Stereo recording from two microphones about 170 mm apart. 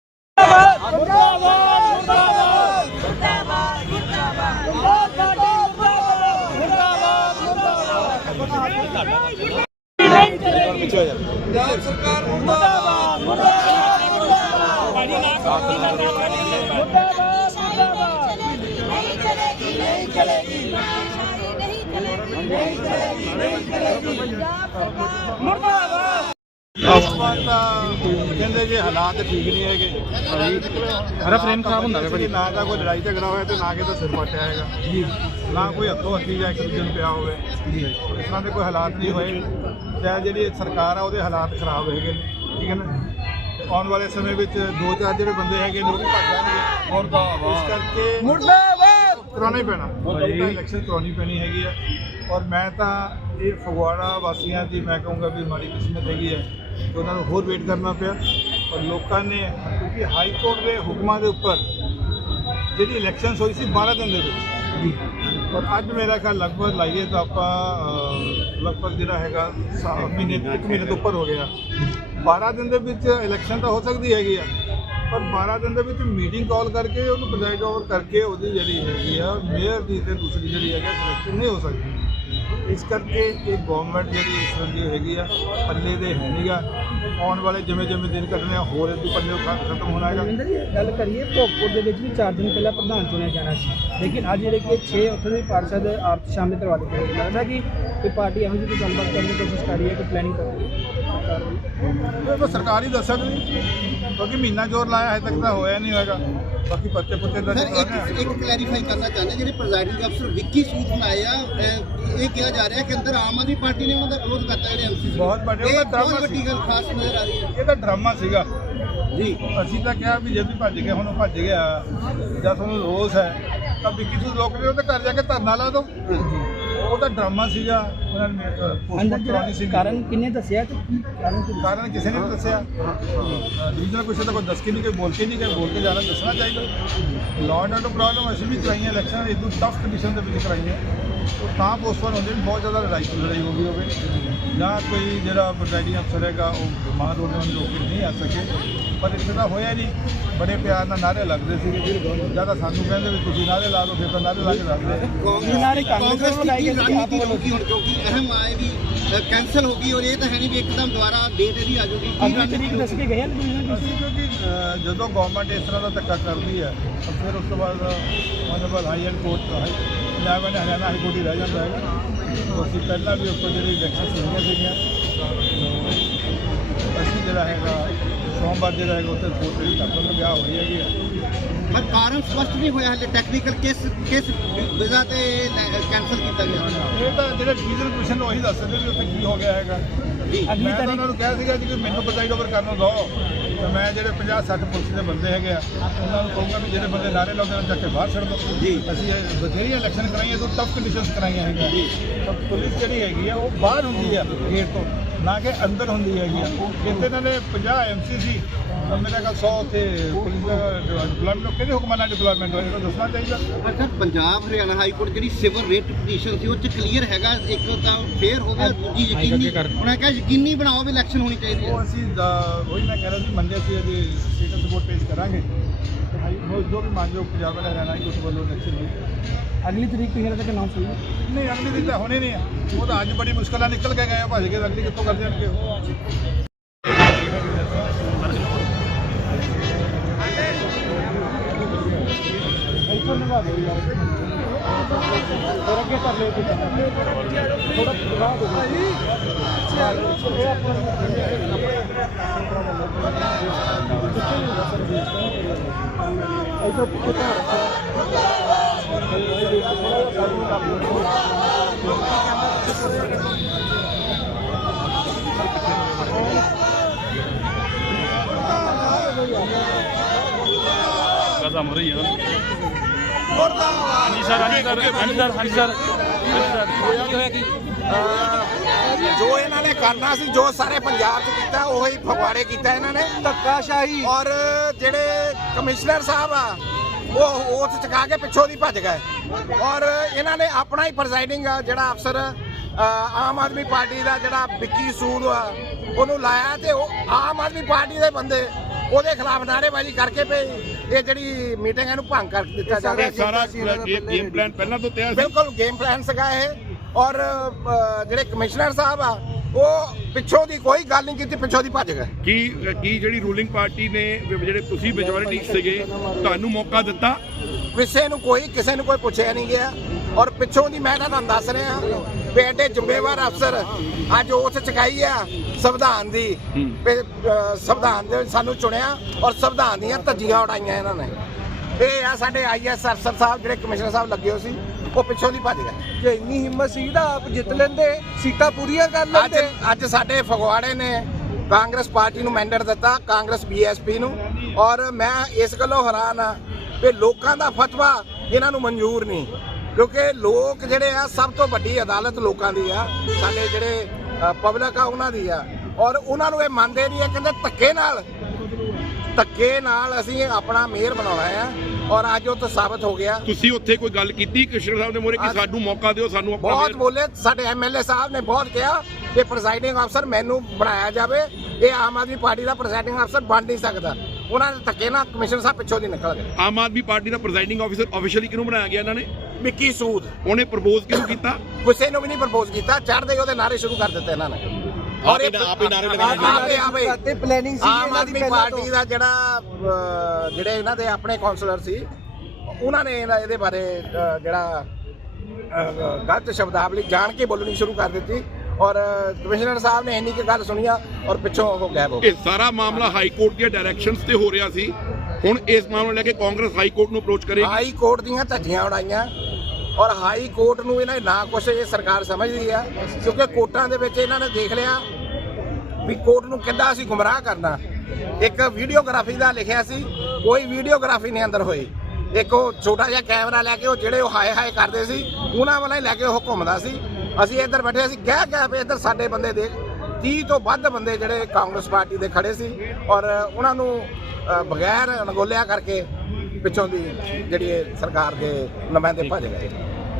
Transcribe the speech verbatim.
सरकार मुर्दाबाद नहीं चलेगी नहीं चलेगी नहीं चलेगी नहीं चलेगी मुर्दाबाद। ਕਹਿੰਦੇ ਜੀ ਹਾਲਾਤ ਠੀਕ ਨਹੀਂ ਹੈਗੇ, ਹਰਾ ਫਰੇਮ ਖਰਾਬ ਹੁੰਦਾ ਹੈ ਭਾਜੀ। ਨਾ ਤਾਂ ਕੋਈ ਲੜਾਈ ਝਗੜਾ ਹੋਇਆ ਤੇ ਨਾ ਕਿਤੇ ਸਿਰ ਪੱਟਿਆ ਹੈਗਾ ਜੀ, ਨਾ ਕੋਈ ਹੱਥੋਂ ਹੱਥੀ ਜਾਂ ਇੱਕ ਦੂਜੇ ਨੂੰ ਪਿਆ ਹੋਵੇ, ਇਸ ਤਰ੍ਹਾਂ ਦੇ ਕੋਈ ਹਾਲਾਤ ਨਹੀਂ ਹੋਏ। ਤੇ ਜਿਹੜੀ ਸਰਕਾਰ ਆ ਉਹਦੇ ਹਾਲਾਤ ਖਰਾਬ ਹੈਗੇ ਨੇ, ਠੀਕ ਹੈ ਨਾ। ਆਉਣ ਵਾਲੇ ਸਮੇਂ ਵਿੱਚ ਦੋ ਚਾਰ ਜਿਹੜੇ ਬੰਦੇ ਹੈਗੇ ਲੋਕ ਭੱਜ ਜਾਣਗੇ, ਮੁਰਦਾਬਾਦ। ਇਸ ਕਰਕੇ ਮੁਰਦਾਬਾਦ ਕਰਾਉਣਾ ਹੀ ਪੈਣਾ, ਇਲੈਕਸ਼ਨ ਕਰਾਉਣੀ ਪੈਣੀ ਹੈਗੀ ਆ। ਔਰ ਮੈਂ ਤਾਂ ਇਹ ਫਗਵਾੜਾ ਵਾਸੀਆਂ ਦੀ ਮੈਂ ਕਹੂੰਗਾ ਵੀ ਮਾੜੀ ਕਿਸਮਤ ਹੈਗੀ ਹੈ ਕਿ ਉਹਨਾਂ ਨੂੰ ਹੋਰ ਵੇਟ ਕਰਨਾ ਪਿਆ। ਔਰ ਲੋਕਾਂ ਨੇ ਕਿਉਂਕਿ ਹਾਈ ਕੋਰਟ ਦੇ ਹੁਕਮਾਂ ਦੇ ਉੱਪਰ ਜਿਹੜੀ ਇਲੈਕਸ਼ਨ ਹੋਈ ਸੀ ਬਾਰਾਂ ਦਿਨ ਦੇ ਵਿੱਚ, ਔਰ ਅੱਜ ਮੇਰਾ ਖਿਆਲ ਲਗਭਗ ਲਾਈਏ ਤਾਂ ਆਪਾਂ ਲਗਭਗ ਜਿਹੜਾ ਹੈਗਾ ਮਹੀਨੇ ਇੱਕ ਮਹੀਨੇ ਤੋਂ ਉੱਪਰ ਹੋ ਗਿਆ। ਬਾਰਾਂ ਦਿਨ ਦੇ ਵਿੱਚ ਇਲੈਕਸ਼ਨ ਤਾਂ ਹੋ ਸਕਦੀ ਹੈਗੀ ਆ, ਪਰ ਬਾਰਾਂ ਦਿਨ ਦੇ ਵਿੱਚ ਮੀਟਿੰਗ ਕਾਲ ਕਰਕੇ ਉਹਨੂੰ ਪ੍ਰੈਜ਼ਾਈਡ ਓਵਰ ਕਰਕੇ ਉਹਦੀ ਜਿਹੜੀ ਹੈਗੀ ਆ ਮੇਅਰ ਦੀ ਅਤੇ ਦੂਸਰੀ ਜਿਹੜੀ ਹੈਗੀ ਸਿਲੈਕਸ਼ਨ ਨਹੀਂ ਹੋ ਸਕਦੀ। ਇਸ ਕਰਕੇ ਇਹ ਗੌਰਮੈਂਟ ਜਿਹੜੀ ਇਸ ਤਰ੍ਹਾਂ ਦੀ ਹੈਗੀ ਆ ਪੱਲੇ ਦੇ ਹੈ ਨਹੀਂ ਗਾ। ਆਉਣ ਵਾਲੇ ਜਿਵੇਂ ਜਿਵੇਂ ਦਿਨ ਕੱਢਣੇ ਆ ਹੋਰ ਇਹਦੇ ਪੱਲੇ ਖਤਮ ਹੋਣਾ ਹੈਗਾ। ਗੱਲ ਕਰੀਏ ਭੋਗਪੁਰ ਦੇ ਵਿੱਚ ਵੀ ਚਾਰ ਦਿਨ ਪਹਿਲਾਂ ਪ੍ਰਧਾਨ ਚੁਣਿਆ ਜਾਣਾ ਸੀ, ਲੇਕਿਨ ਅੱਜ ਜਿਹੜੇ ਕਿ ਛੇ ਉੱਥੋਂ ਦੇ ਪਾਰਸ਼ਦ ਆਪ ਸ਼ਾਮਿਲ ਕਰਵਾ ਦਿੱਤੇ ਗਏ। ਲੱਗਦਾ ਕਿ ਕੋਈ ਪਾਰਟੀ ਇਹੋ ਜਿਹੀ ਕੋਈ ਗੱਲਬਾਤ ਕਰਨ ਦੀ ਕੋਸ਼ਿਸ਼ ਕਰ ਰਹੀ ਹੈ, ਕੋਈ ਪਲੈਨਿੰਗ ਕਰ ਰਹੀ ਹੈ? ਉਹ ਸਰਕਾਰ ਹੀ ਦੱਸ ਸਕਦੀ, ਕਿਉਂਕਿ ਮਹੀਨਾ ਜ਼ੋਰ ਲਾਇਆ ਹਜੇ ਤੱਕ ਤਾਂ ਹੋਇਆ ਨਹੀਂ ਹੋਏਗਾ। ਬਾਕੀ ਪੱਤੇ ਪੁੱਤੇ ਦਾ ਇੱਕ ਕਲੈਰੀਫਾਈ ਕਰਨਾ ਚਾਹੁੰਦੇ, ਜਿਹੜੇ ਪ੍ਰੈਜ਼ਾਈਡਿੰਗ ਅਫਸਰ ਵਿੱਕੀ ਸੂਦ ਬਣਾਏ ਆ, ਇਹ ਕਿਹਾ ਜਾ ਰਿਹਾ ਕਿ ਅੰਦਰ ਆਮ ਆਦਮੀ ਪਾਰਟੀ ਨੇ ਉਹਨਾਂ ਦਾ ਵਿਰੋਧ ਕਰਤਾ। ਜਿਹੜੇ ਐਮਸੀ ਬਹੁਤ ਵੱਡੀ ਗੱਲ ਖਾਸ ਨਜ਼ਰ ਆ ਰਹੀ ਹੈ। ਇਹ ਤਾਂ ਡਰਾਮਾ ਸੀਗਾ ਜੀ। ਅਸੀਂ ਤਾਂ ਕਿਹਾ ਵੀ ਜਦ ਵੀ ਭੱਜ ਗਿਆ, ਹੁਣ ਉਹ ਭੱਜ ਗਿਆ ਜਾਂ ਤੁਹਾਨੂੰ ਰੋਸ ਹੈ ਤਾਂ ਵਿੱਕੀ ਸੂਦ ਰੋਕ ਲਿਓ ਤੇ ਘਰ ਜਾ ਕੇ ਧਰਨਾ ਲਾ ਦਿਓ। ਉਹ ਤਾਂ ਡਰਾਮਾ ਸੀਗਾ। ਉਹਨਾਂ ਨੇ ਕਾਰਨ ਕਿੰਨੇ ਦੱਸਿਆ? ਕਾਰਨ ਕਿਸੇ ਨੇ ਨਹੀਂ ਦੱਸਿਆ। ਦੂਜਾ ਕੁਛ ਤਾਂ ਕੋਈ ਦੱਸ ਕੇ ਨਹੀਂ, ਕੋਈ ਬੋਲ ਕੇ ਨਹੀਂ, ਕੋਈ ਬੋਲ ਕੇ ਜਾਣਾ ਦੱਸਣਾ ਚਾਹੀਦਾ। ਲਾਅ ਐਂਡ ਆਰਡਰ ਪ੍ਰੋਬਲਮ ਅਸੀਂ ਵੀ ਕਰਾਈਆਂ ਇਲੈਕਸ਼ਨ ਇਦੋਂ ਟਫ ਕੰਡੀਸ਼ਨ ਦੇ ਵਿੱਚ ਕਰਾਈਆਂ, ਉਹ ਤਾਂ ਪੋਸਟਪੋਨ ਹੁੰਦੇ ਨੇ। ਬਹੁਤ ਜ਼ਿਆਦਾ ਲੜਾਈ ਲੜਾਈ ਹੋ ਗਈ ਹੋਵੇ ਜਾਂ ਕੋਈ ਜਿਹੜਾ ਪ੍ਰੈਜ਼ਾਈਡਿੰਗ ਅਫਸਰ ਹੈਗਾ ਉਹ ਬਿਮਾਰ ਹੋ ਗਿਆ, ਲੋਕ ਨਹੀਂ ਆ ਸਕੇ, ਪਰ ਇੱਥੇ ਤਾਂ ਹੋਇਆ ਨਹੀਂ। ਬੜੇ ਪਿਆਰ ਨਾਲ ਨਾਅਰੇ ਲੱਗਦੇ ਸੀ, ਜਾਂ ਤਾਂ ਸਾਨੂੰ ਕਹਿੰਦੇ ਵੀ ਤੁਸੀਂ ਨਾਅਰੇ ਲਾ ਦਿਓ, ਫਿਰ ਤਾਂ ਨਾਅਰੇ ਲਾ ਕੇ ਰੱਖਦੇ। ਕਾਂਗਰਸ ਕਿਉਂਕਿ ਅਹਿਮ ਆਏ ਵੀ ਕੈਂਸਲ ਹੋ ਗਈ, ਔਰ ਇਹ ਤਾਂ ਹੈ ਨਹੀਂ ਵੀ ਇੱਕਦਮ ਦੁਬਾਰਾ ਡੇਟ ਇਹਦੀ ਆ ਜਾਊਗੀ। ਤਰੀਕ ਦੱਸ ਕੇ ਗਏ ਅਸੀਂ, ਕਿਉਂਕਿ ਜਦੋਂ ਗੌਰਮੈਂਟ ਇਸ ਤਰ੍ਹਾਂ ਦਾ ਧੱਕਾ ਕਰਦੀ ਹੈ ਤਾਂ ਫਿਰ ਉਸ ਤੋਂ ਬਾਅਦ ਮਤਲਬ ਹਾਈ ਐਂਡ ਕੋਰਟ ਪੰਜਾਬ ਨੇ ਹਰਿਆਣਾ ਹਾਈ ਕੋਰਟ ਹੀ ਰਹਿ ਜਾਂਦਾ ਹੈਗਾ। ਅਸੀਂ ਪਹਿਲਾਂ ਵੀ ਉੱਪਰ ਜਿਹੜੀ ਇਲੈਕਸ਼ਨ ਹੋਈਆਂ ਸੀਗੀਆਂ, ਅਸੀਂ ਜਿਹੜਾ ਹੈਗਾ ਸੋਮਵਾਰ ਜਿਹੜਾ ਹੈਗਾ ਉੱਥੇ ਕੋਰਟ ਜਿਹੜੀ ਤੱਕ ਦਾ ਵਿਆਹ ਹੋ ਰਹੀ ਹੈਗੀ ਹੈ, ਪਰ ਕਾਰਨ ਸਪਸ਼ਟ ਨਹੀਂ ਹੋਇਆ ਹਾਲੇ। ਟੈਕਨੀਕਲ ਕਿਸ ਕਿਸ ਵਜ੍ਹਾ ਤੇ ਕੈਂਸਲ ਕੀਤਾ ਗਿਆ? ਇਹ ਤਾਂ ਜਿਹੜੇ ਡਿਵੀਜ਼ਨ ਕਮਿਸ਼ਨ ਉਹੀ ਦੱਸ ਸਕਦੇ ਵੀ ਉੱਥੇ ਕੀ ਹੋ ਗਿਆ ਹੈਗਾ। ਮੈਂ ਤਾਂ ਉਹਨਾਂ ਨੂੰ ਕਿਹਾ ਸੀਗਾ ਕਿ ਮੈਨੂੰ ਪ੍ਰੈਜ਼ਾਈਡ ਓਵਰ ਕਰਨ ਦਿਓ, ਤਾਂ ਮੈਂ ਜਿਹੜੇ ਪੰਜਾਹ ਸੱਠ ਪੁਲਿਸ ਦੇ ਬੰਦੇ ਹੈਗੇ ਆ ਉਹਨਾਂ ਨੂੰ ਕਹੂੰਗਾ ਵੀ ਜਿਹੜੇ ਬੰਦੇ ਨਾਅਰੇ ਲਾਉਂਦੇ ਨੇ ਜਾ ਕੇ ਬਾਹਰ ਛੱਡ ਦਿਓ ਜੀ। ਅਸੀਂ ਬਥੇਰੀਆਂ ਇਲੈਕਸ਼ਨ ਕਰਾਈਆਂ ਤੋਂ ਟਫ ਕੰਡੀਸ਼ਨਸ ਕਰਾਈਆਂ ਹੈਗੀਆਂ ਜੀ। ਤਾਂ ਪੁਲਿਸ ਜਿਹੜੀ ਹੈਗੀ ਆ ਉਹ ਬਾਹਰ ਹੁੰਦੀ ਆ ਗੇਟ ਤੋਂ, ਨਾ ਕਿ ਅੰਦਰ ਹੁੰਦੀ ਹੈਗੀ ਆ। ਜਿੱਥੇ ਇਹਨਾਂ ਨੇ ਪੰਜਾਹ ਐਮ ਸੀ ਸੀ ਮੇਰਾ ਖਿਆਲ ਸੌ ਉੱਥੇ ਪੁਲਿਸ ਦਾ ਡਿਪਲੋਇਮੈਂਟ ਕਿਹੜੇ ਹੁਕਮਾਂ ਨਾਲ ਡਿਪਲੋਇਮੈਂਟ ਹੋਇਆ ਦੱਸਣਾ ਚਾਹੀਦਾ। ਅੱਛਾ, ਪੰਜਾਬ ਹਰਿਆਣਾ ਹਾਈ ਕੋਰਟ ਜਿਹੜੀ ਸਿਵਲ ਰੇਟ ਪਟੀਸ਼ਨ ਸੀ ਉਹ 'ਚ ਕਲੀਅਰ ਹੈਗਾ, ਇੱਕ ਤਾਂ ਫੇਅਰ ਹੋ ਗਿਆ, ਦੂਜੀ ਯਕੀਨੀ ਉਹਨਾਂ ਕਿਹਾ ਯਕੀਨੀ ਬਣਾਓ ਵੀ ਇਲੈਕਸ਼ਨ ਹੋਣੀ ਚਾਹੀਦੀ ਹੈ। ਉਹ ਅਸੀਂ ਉਹੀ ਮੈਂ ਕਹਿ ਰਿਹਾ ਸੀ, ਮੰਡੇ ਅਸੀਂ ਇਹਦੀ ਸਟੇਟਸ ਰਿਪੋਰਟ ਪੇਸ਼ ਕਰਾਂਗੇ। ਜੋ ਵੀ ਮੰਨ ਲਓ ਪੰਜਾਬ कुछ वालों अगली तरीक तो तक अनाउंस हुई नहीं, अगली तरीक तो होनी नहीं है, वो तो अज बड़ी मुश्किल निकल के गए भज के, अगली कितों कर देंगे। कसम हो रही है। हाँ जी सर, हाँ जी सर, हाँ जी सर, हाँ जी सर, जो इन्होंने करना सी, जो सारे पंजाब च कीता वही फगवाड़े कीता इन्होंने धक्काशाही। और जेडे कमिश्नर साहब आ वो ओथ चुका के पिछों दी भज गए और इन्होंने अपना ही प्रिजाइडिंग जेड़ा अफसर आम आदमी पार्टी का जेड़ा विक्की सूद आ उन्होंने लाया तो आम आदमी पार्टी के बंदे ਉਹਦੇ ਖਿਲਾਫ ਨਾਰੇਬਾਜ਼ੀ ਕਰਕੇ ਪਏ ਇਹ ਜਿਹੜੀ ਮੀਟਿੰਗ ਇਹਨੂੰ ਭੰਗ ਕਰ ਦਿੱਤਾ ਜਾ ਰਿਹਾ। ਸਾਰਾ ਗੇਮ ਪਲਾਨ ਪਹਿਲਾਂ ਤੋਂ ਤਿਆਰ ਸੀ, ਬਿਲਕੁਲ ਗੇਮ ਪਲਾਨ ਸੀਗਾ ਇਹ। ਔਰ ਜਿਹੜੇ ਕਮਿਸ਼ਨਰ ਸਾਹਿਬ ਆ ਉਹ ਪਿੱਛੋਂ ਦੀ ਕੋਈ ਗੱਲ ਨਹੀਂ ਕੀਤੀ, ਪਿੱਛੋਂ ਦੀ ਭੱਜ ਗਏ। ਕੀ ਕੀ ਜਿਹੜੀ ਰੂਲਿੰਗ ਪਾਰਟੀ ਨੇ ਜਿਹੜੇ ਤੁਸੀਂ ਮੈਜੋਰਿਟੀ ਸੀਗੇ ਤੁਹਾਨੂੰ ਮੌਕਾ ਦਿੱਤਾ? ਕਿਸੇ ਨੂੰ ਕੋਈ ਕਿਸੇ ਨੂੰ ਕੋਈ ਪੁੱਛਿਆ ਨਹੀਂ ਗਿਆ। ਔਰ ਪਿੱਛੋਂ ਦੀ ਮੈਂ ਤੁਹਾਨੂੰ ਦੱਸ ਰਿਹਾ ਵੀ ਐਡੇ ਜ਼ਿੰਮੇਵਾਰ ਅਫਸਰ ਅੱਜ ਉੱਥੇ ਚੁਕਾਈ ਆ संविधान दी, संविधान दे सानू चुनिया और संविधान दियां धज्जियां उड़ाइयां इन्होंने। ये आ साडे आई एस अफसर साहब जिहड़े कमिश्नर साहब लगे हो सी वो पिछों दी भज गए। जे इन्नी हिम्मत सी तां आप जित लेंदे, सीटां पूरीआं कर लेंदे। अज साडे फगवाड़े ने कांग्रेस पार्टी नूं मैंडेट दिता, कांग्रेस बी एस पी नूं, और मैं इस गल्लों हैरान हाँ कि लोकां दा फतवा इन्हां नूं मंजूर नहीं, क्योंकि लोग जिहड़े आ सब तो वड्डी अदालत लोकां दी आ, साडे जिहड़े पब्लिक आ उन्हां दी आ। और उन्होंने ये मानते नहीं है, कहते धक्के नाल धक्के नाल असीं अपना मेयर बनाउणा है। और अज वो तो साबित हो गया। तुसीं उत्थे कोई गल कीती कमिश्नर साहब ने मोरे कि सानू मौका दिओ, सानू अपना बहुत बोले। साडे एम एल ए साहब ने बहुत कहा कि प्रिजाइडिंग अफसर मैनू बनाया जाए, ये आम आदमी पार्टी का प्रिजाइडिंग अफसर बन नहीं सकता। उन्होंने धक्के नाल कमिश्नर साहब पिछों दी निकल गए। आम आदमी पार्टी का प्रिजाइडिंग अफसर ऑफिशियली किहनूं बनाया गया? इन्होंने विक्की सूद। उन्हें प्रपोज किहनूं कीता? किसी नूं भी नहीं प्रपोज कीता, चढ़दे ओहदे नारे शुरू कर दिते इन्होंने। और आप ही नारे लगाए प्लानिंग सी। आम आदमी पार्टी का जिहड़ा जिहड़े इन्हां दे अपने काउंसलर सी उन्होंने इहदे बारे जिहड़ा गलत शब्दावली जान के बोलनी शुरू कर दी और कमिश्नर साहब ने इन्नी की गल सुनिया और पिछों हो गया। ये सारा मामला हाई कोर्ट के डायरैक्शनस ते हो रहा सी, हुण इस मामले लेके कांग्रेस हाई कोर्ट नूं अप्रोच करेगी। हाई कोर्ट दीयां धज्जियां उड़ाइयां और हाई कोर्ट नूं इन्हां ना कुछ ये सरकार समझदी है, क्योंकि कोर्टां दे विच इन्हां ने देख लिया भी कोर्ट नूं किद्दां असीं गुमराह करना। एक वीडियोग्राफी का लिखिया सी, कोई वीडियोग्राफी नहीं अंदर होई। एक छोटा जिहा कैमरा लैके जिहड़े हाए हाए करते सी उन्हां वाला लैके वो घुमदा सी। असीं इधर बैठे असीं कह कह पे इधर साडे बंदे देख तीह तो वध बंदे जिहड़े कांग्रेस पार्टी दे खड़े सी और उन्हां नूं बगैर अणगौलिया करके पिछों दी जिहड़ी सरकार के नुमाइंदे भज गए।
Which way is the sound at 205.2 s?
25° right (ahead or behind).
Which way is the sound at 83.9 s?
25° right (ahead or behind).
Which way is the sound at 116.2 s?
90° right.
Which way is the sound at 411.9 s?
30° right (ahead or behind).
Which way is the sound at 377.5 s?
25° right (ahead or behind).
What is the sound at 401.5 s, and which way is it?
Speech, 35° right (ahead or behind).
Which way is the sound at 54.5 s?
35° right (ahead or behind).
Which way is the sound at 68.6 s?
30° right (ahead or behind).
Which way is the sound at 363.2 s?
50° right (ahead or behind).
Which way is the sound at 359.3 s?
15° right (ahead or behind).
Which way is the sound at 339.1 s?
30° right (ahead or behind).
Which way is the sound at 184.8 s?
90° right.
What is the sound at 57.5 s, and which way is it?
Speech, 30° right (ahead or behind).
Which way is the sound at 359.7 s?
30° right (ahead or behind).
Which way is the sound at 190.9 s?
35° right (ahead or behind).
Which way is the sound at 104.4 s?
25° right (ahead or behind).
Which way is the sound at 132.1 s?
35° right (ahead or behind).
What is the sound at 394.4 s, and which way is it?
Speech, 30° right (ahead or behind).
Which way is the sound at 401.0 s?
15° right (ahead or behind).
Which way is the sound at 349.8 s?
30° right (ahead or behind).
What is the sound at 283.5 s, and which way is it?
Speech, 5° right (ahead or behind).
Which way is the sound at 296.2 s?
30° right (ahead or behind).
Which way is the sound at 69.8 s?
35° right (ahead or behind).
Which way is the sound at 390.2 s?
35° right (ahead or behind).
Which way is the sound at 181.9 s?
90° right.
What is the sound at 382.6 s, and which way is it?
A man's voice, 30° right (ahead or behind).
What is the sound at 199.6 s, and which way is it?
A man's voice, 35° right (ahead or behind).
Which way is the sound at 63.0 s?
35° right (ahead or behind).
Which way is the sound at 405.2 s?
50° right (ahead or behind).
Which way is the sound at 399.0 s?
15° right (ahead or behind).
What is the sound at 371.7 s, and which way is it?
A man's voice, 10° right (ahead or behind).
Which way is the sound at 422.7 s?
30° right (ahead or behind).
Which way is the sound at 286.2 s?
30° right (ahead or behind).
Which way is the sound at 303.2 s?
50° right (ahead or behind).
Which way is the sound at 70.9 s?
15° right (ahead or behind).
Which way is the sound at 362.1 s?
30° right (ahead or behind).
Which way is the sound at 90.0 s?
25° right (ahead or behind).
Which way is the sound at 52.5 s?
35° right (ahead or behind).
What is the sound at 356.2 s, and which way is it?
Speech, 35° right (ahead or behind).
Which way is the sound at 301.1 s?
35° right (ahead or behind).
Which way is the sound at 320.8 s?
35° right (ahead or behind).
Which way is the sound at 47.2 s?
30° right (ahead or behind).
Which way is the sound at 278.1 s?
30° right (ahead or behind).